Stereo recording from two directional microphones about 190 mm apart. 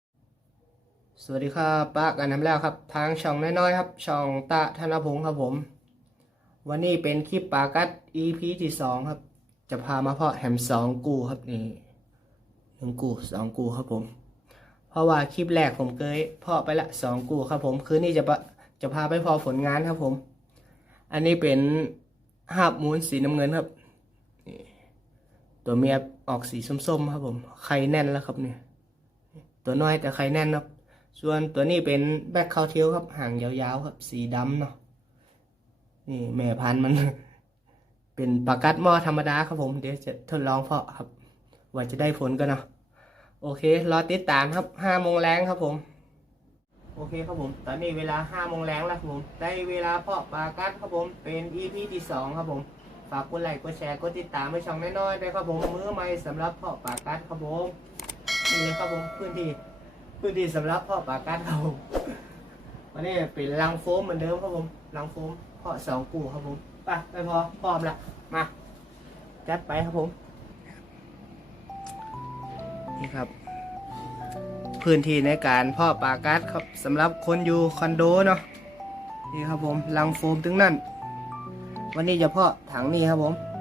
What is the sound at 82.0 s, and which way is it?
Speech, 20° right (ahead or behind).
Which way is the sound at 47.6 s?
10° right (ahead or behind).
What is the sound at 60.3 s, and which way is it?
Speech, 15° right (ahead or behind).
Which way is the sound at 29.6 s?
15° right (ahead or behind).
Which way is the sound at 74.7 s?
Centre (ahead or behind).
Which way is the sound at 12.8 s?
25° right (ahead or behind).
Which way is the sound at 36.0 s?
30° right (ahead or behind).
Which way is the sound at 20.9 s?
10° right (ahead or behind).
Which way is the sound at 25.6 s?
5° right (ahead or behind).